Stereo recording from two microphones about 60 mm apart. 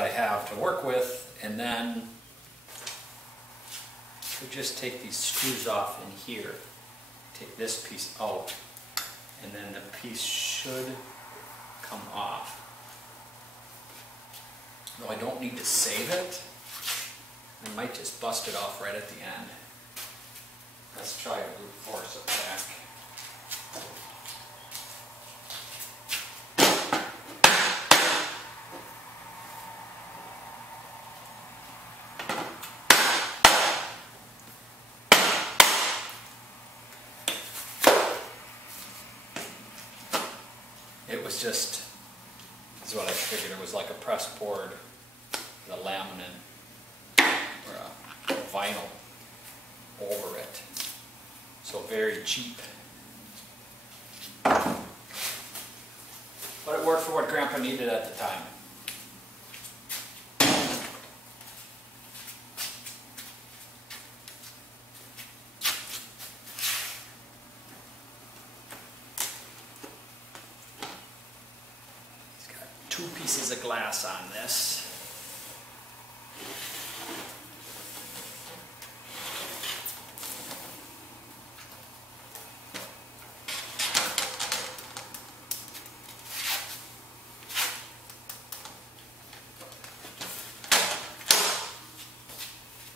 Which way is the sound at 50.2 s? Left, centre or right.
Centre.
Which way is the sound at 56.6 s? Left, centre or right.
Centre.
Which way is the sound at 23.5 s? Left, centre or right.
Right.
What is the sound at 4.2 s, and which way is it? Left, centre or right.
Speech, centre.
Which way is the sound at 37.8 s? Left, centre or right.
Centre.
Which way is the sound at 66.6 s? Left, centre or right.
Centre.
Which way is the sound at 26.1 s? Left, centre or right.
Centre.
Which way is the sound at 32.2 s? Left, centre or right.
Centre.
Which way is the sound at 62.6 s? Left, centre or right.
Centre.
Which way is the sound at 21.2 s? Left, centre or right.
Centre.